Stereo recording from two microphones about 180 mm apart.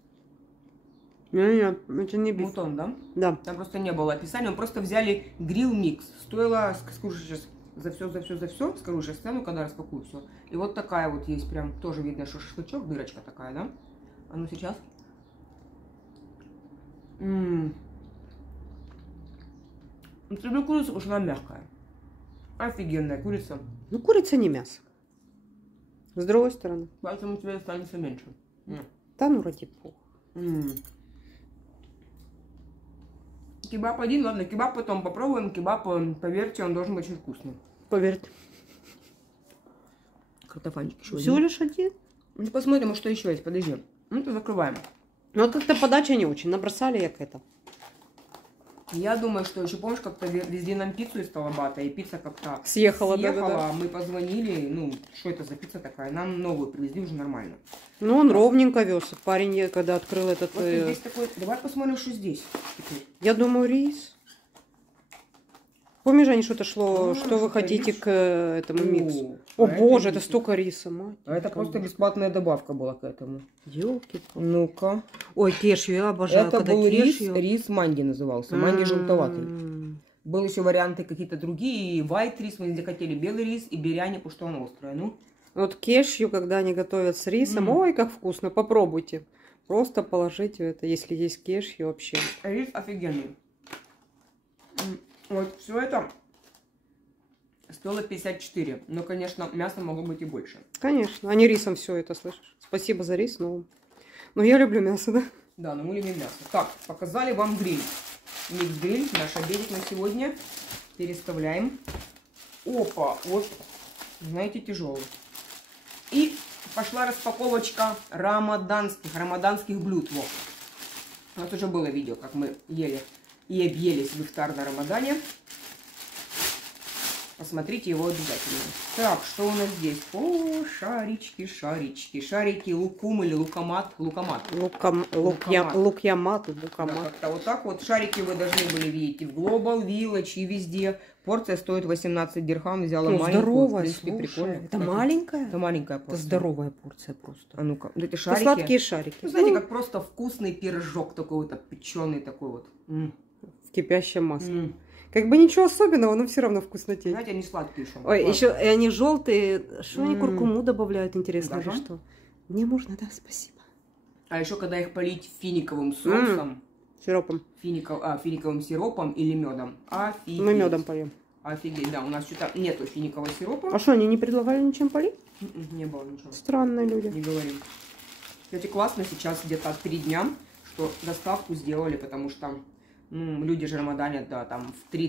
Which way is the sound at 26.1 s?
5° right (ahead or behind).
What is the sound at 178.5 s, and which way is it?
Speech, centre (ahead or behind).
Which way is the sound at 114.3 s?
Centre (ahead or behind).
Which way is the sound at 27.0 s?
5° left (ahead or behind).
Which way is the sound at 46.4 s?
5° right (ahead or behind).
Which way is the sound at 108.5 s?
5° right (ahead or behind).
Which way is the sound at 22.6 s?
Centre (ahead or behind).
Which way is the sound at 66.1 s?
5° right (ahead or behind).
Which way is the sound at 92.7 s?
Centre (ahead or behind).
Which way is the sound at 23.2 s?
Centre (ahead or behind).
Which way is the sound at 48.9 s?
Centre (ahead or behind).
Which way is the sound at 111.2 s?
5° right (ahead or behind).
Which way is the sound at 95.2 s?
Centre (ahead or behind).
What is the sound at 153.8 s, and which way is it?
Speech, 10° right (ahead or behind).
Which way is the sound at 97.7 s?
Centre (ahead or behind).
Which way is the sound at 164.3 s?
Centre (ahead or behind).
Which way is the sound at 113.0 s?
5° left (ahead or behind).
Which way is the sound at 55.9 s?
Centre (ahead or behind).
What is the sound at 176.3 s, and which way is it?
Speech, 10° right (ahead or behind).